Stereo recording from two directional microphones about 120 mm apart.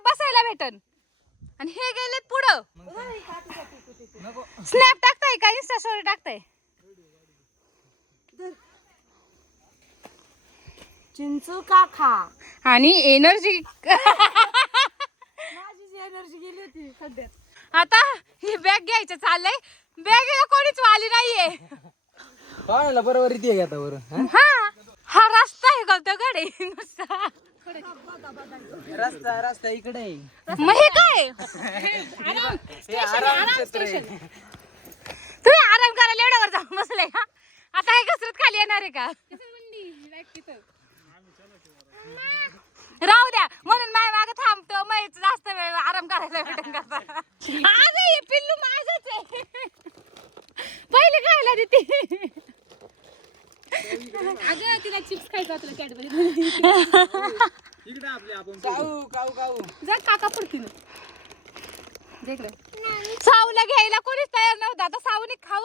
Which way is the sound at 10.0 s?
25° right (ahead or behind).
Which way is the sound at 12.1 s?
20° right (ahead or behind).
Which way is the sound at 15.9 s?
55° right (ahead or behind).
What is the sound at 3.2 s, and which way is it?
Speech, 15° right (ahead or behind).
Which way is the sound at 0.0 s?
15° right (ahead or behind).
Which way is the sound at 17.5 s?
10° right (ahead or behind).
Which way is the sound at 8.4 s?
30° right (ahead or behind).